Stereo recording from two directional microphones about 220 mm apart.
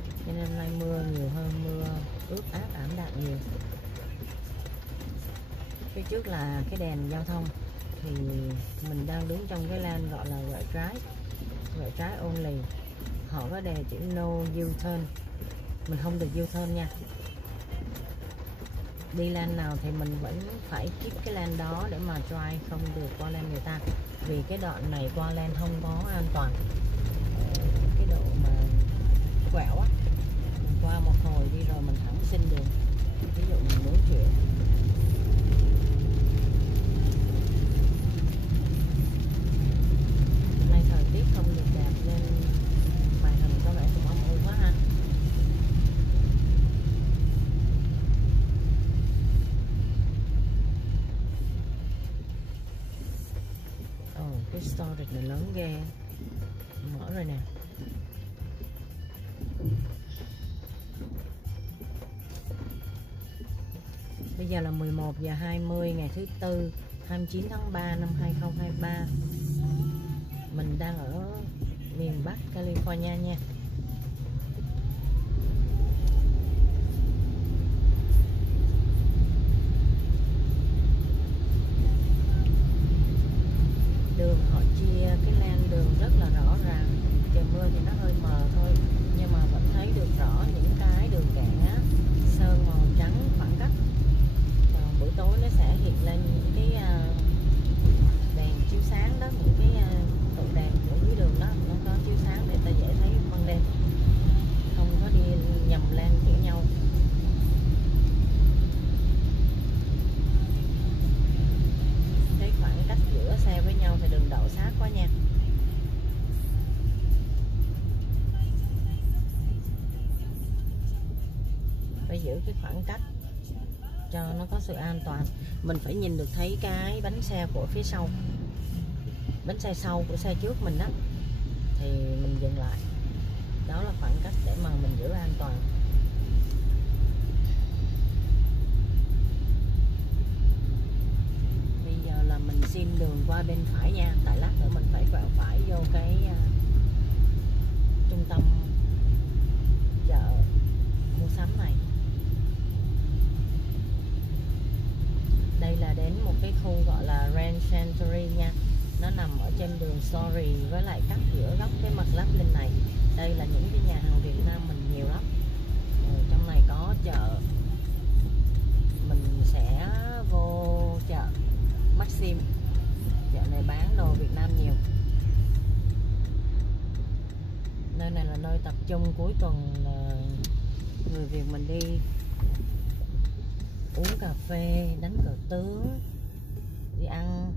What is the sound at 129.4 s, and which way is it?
Speech, 15° right (ahead or behind).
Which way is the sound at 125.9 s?
20° right (ahead or behind).